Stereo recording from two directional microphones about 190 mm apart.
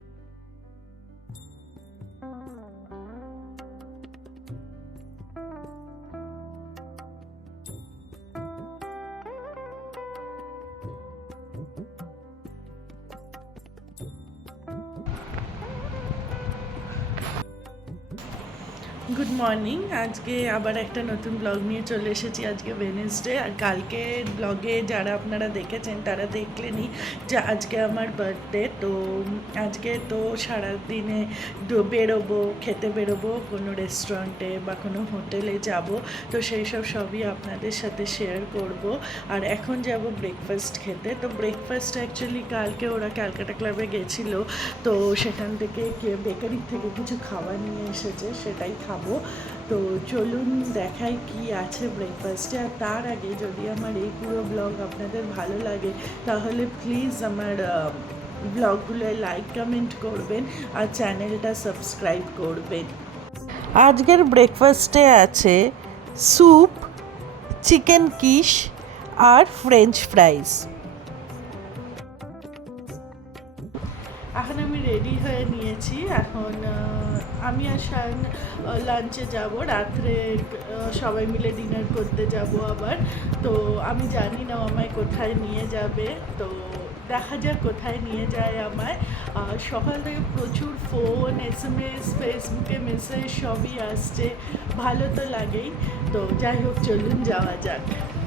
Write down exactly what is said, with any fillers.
Good morning. আজকে আবার একটা নতুন ব্লগ নিয়ে চলে এসেছি। আজকে ওয়েডনেসডে, আর কালকে ব্লগে যারা আপনারা দেখেছেন তারা দেখলেনই যে আজকে আমার বার্থডে। তো আজকে তো সারাদিনে বেরোবো, খেতে বেরোবো, কোনো রেস্টুরেন্টে বা কোনো হোটেলে যাব, তো সেই সব সবই আপনাদের সাথে শেয়ার করব। আর এখন যাব ব্রেকফাস্ট খেতে। তো ব্রেকফাস্ট অ্যাকচুয়ালি কালকে ওরা ক্যালকাটা ক্লাবে গেছিলো, তো সেখান থেকে বেকারি থেকে কিছু খাবার নিয়ে এসেছে, সেটাই খাবো। তো চলুন দেখাই কি আছে ব্রেকফাস্টে। আর তার আগে যদি আমার এই পুরো ব্লগ আপনাদের ভালো লাগে তাহলে প্লিজ আমার ব্লগগুলোয় লাইক কমেন্ট করবেন আর চ্যানেলটা সাবস্ক্রাইব করবেন। আজকের ব্রেকফাস্টে আছে স্যুপ, চিকেন কিশ আর ফ্রেঞ্চ ফ্রাইজ। এখন আমি রেডি হয়ে নিয়েছি। এখন আমি আর শান লাঞ্চে যাব, রাত্রে সবাই মিলে ডিনার করতে যাব আবার। তো আমি জানি না আমায় কোথায় নিয়ে যাবে, তো দেখা যাক কোথায় নিয়ে যায় আমায়। আর সকাল থেকে প্রচুর ফোন, এস এম এস, ফেসবুকে মেসেজ সবই আসছে, ভালো তো লাগেই। তো যাই হোক, চলুন যাওয়া যাক।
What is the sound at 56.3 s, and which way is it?
Speech, centre (ahead or behind).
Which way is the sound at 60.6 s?
5° left (ahead or behind).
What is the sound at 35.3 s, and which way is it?
Speech, centre (ahead or behind).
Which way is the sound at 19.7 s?
Centre (ahead or behind).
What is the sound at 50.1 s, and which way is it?
Speech, centre (ahead or behind).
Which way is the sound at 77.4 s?
10° left (ahead or behind).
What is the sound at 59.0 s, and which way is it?
A woman's voice, centre (ahead or behind).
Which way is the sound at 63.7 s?
35° right (ahead or behind).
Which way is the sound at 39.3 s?
Centre (ahead or behind).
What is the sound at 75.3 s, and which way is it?
Speech, 5° left (ahead or behind).